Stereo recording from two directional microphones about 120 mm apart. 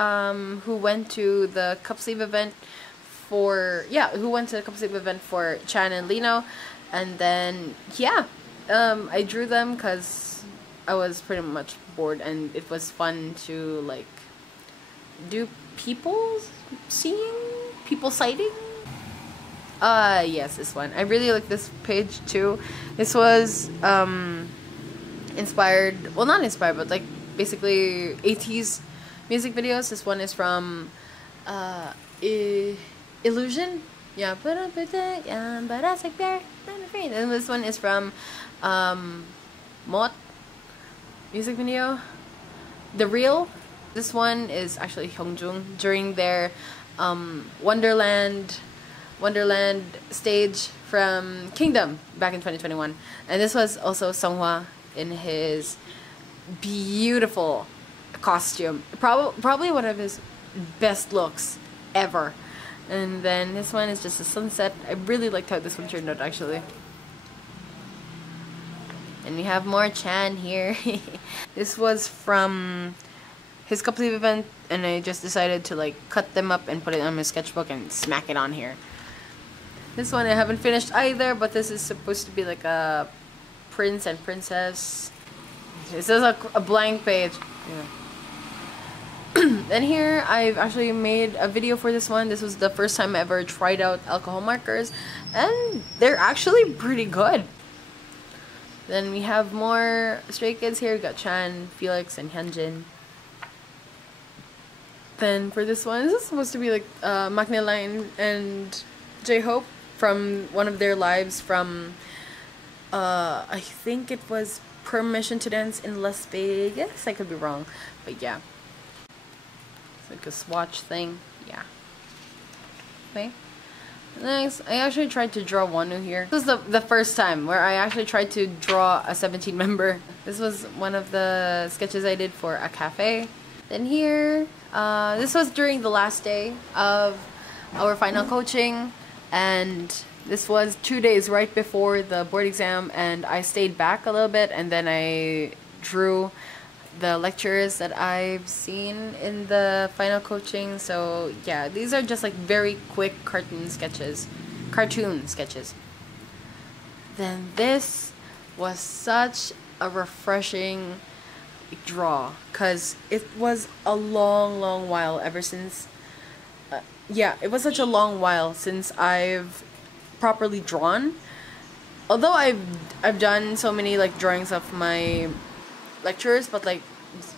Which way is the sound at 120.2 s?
10° left (ahead or behind).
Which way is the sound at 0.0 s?
5° left (ahead or behind).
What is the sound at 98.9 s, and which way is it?
A woman's voice, 5° left (ahead or behind).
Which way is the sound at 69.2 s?
5° left (ahead or behind).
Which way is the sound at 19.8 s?
5° left (ahead or behind).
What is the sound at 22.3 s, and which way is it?
A woman's voice, 5° left (ahead or behind).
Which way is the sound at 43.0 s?
10° left (ahead or behind).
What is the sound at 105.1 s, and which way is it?
A woman's voice, 10° left (ahead or behind).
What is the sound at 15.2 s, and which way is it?
Speech, 15° left (ahead or behind).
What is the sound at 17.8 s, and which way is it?
Speech, 10° left (ahead or behind).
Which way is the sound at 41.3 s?
10° left (ahead or behind).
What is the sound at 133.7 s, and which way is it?
Speech, centre (ahead or behind).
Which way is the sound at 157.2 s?
Centre (ahead or behind).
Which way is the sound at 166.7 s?
Centre (ahead or behind).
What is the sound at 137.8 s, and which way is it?
Speech, centre (ahead or behind).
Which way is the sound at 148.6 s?
20° right (ahead or behind).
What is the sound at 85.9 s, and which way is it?
A woman's voice, centre (ahead or behind).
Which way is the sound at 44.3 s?
5° left (ahead or behind).